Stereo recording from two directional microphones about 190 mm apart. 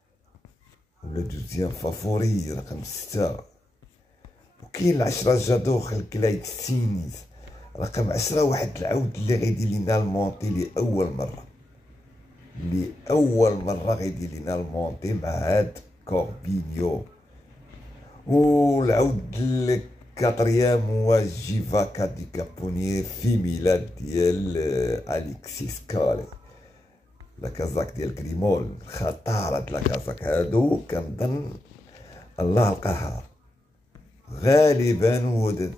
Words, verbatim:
ولا جوج ديال فافوري رقم ستة، وكاين العشرة جادوخ الكلايك سينيز رقم عشرة، واحد العود اللي غيدير لينا المونطي لأول مرة لأول مرة غيدير لينا المونطي مع هاد كوربينيو. والعود الكاتريام هو جيفا كادي كابوني في ميلاد ديال أليكسيس كالي، لاكازاك ديال كريمول. خطار هاد لاكازاك هادو كنظن الله القهار غالبا هو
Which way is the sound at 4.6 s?
15° left (ahead or behind).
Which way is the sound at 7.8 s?
15° left (ahead or behind).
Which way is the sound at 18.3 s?
15° left (ahead or behind).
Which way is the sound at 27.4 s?
15° left (ahead or behind).